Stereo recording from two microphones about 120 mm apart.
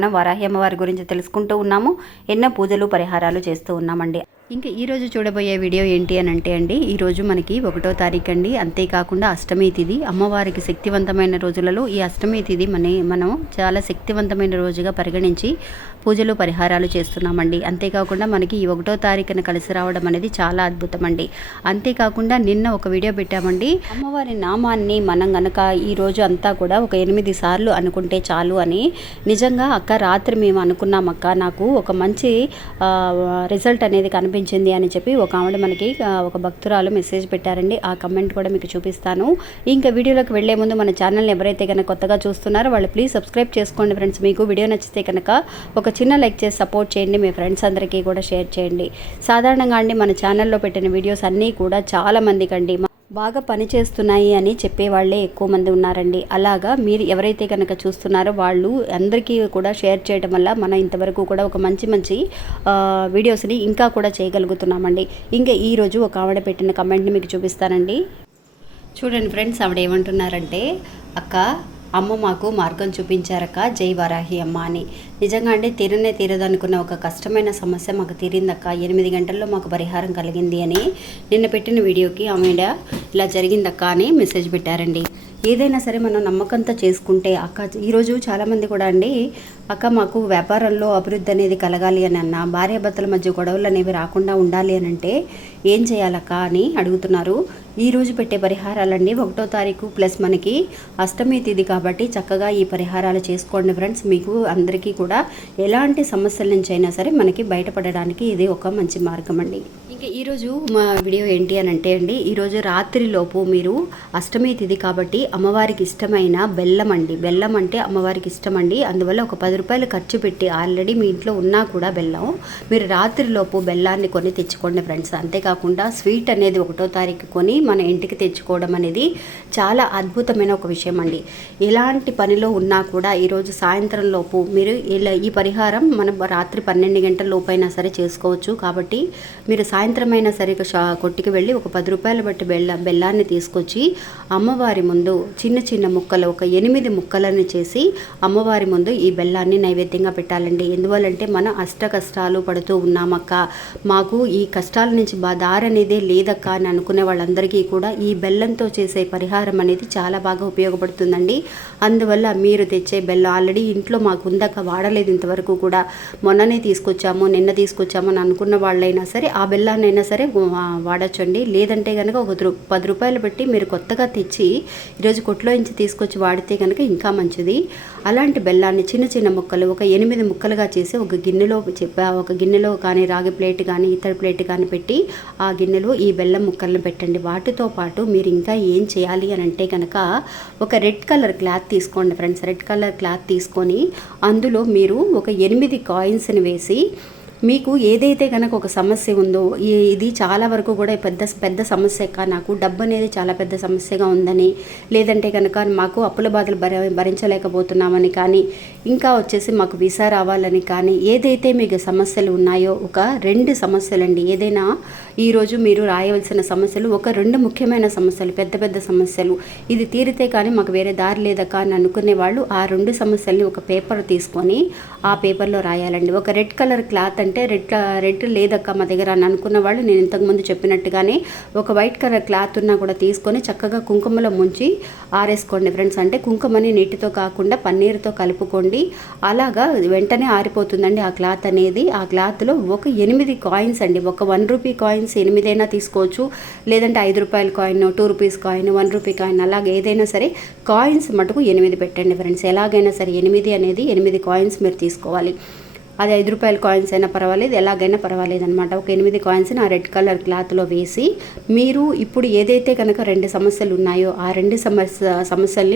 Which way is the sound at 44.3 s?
10° right (ahead or behind).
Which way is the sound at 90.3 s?
20° right (ahead or behind).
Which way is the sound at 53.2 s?
20° right (ahead or behind).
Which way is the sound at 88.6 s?
15° right (ahead or behind).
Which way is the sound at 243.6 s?
20° right (ahead or behind).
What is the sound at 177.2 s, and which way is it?
A woman's voice, 15° right (ahead or behind).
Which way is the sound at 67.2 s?
10° right (ahead or behind).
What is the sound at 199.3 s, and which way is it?
Speech, 20° right (ahead or behind).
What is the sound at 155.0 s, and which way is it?
A woman's voice, 25° right (ahead or behind).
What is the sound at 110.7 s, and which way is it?
Speech, 40° right (ahead or behind).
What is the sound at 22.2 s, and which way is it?
A woman's voice, 10° right (ahead or behind).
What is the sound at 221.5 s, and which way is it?
A woman's voice, 20° right (ahead or behind).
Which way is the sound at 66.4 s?
25° right (ahead or behind).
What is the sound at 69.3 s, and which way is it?
A woman's voice, 5° right (ahead or behind).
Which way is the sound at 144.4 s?
20° right (ahead or behind).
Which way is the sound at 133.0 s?
25° right (ahead or behind).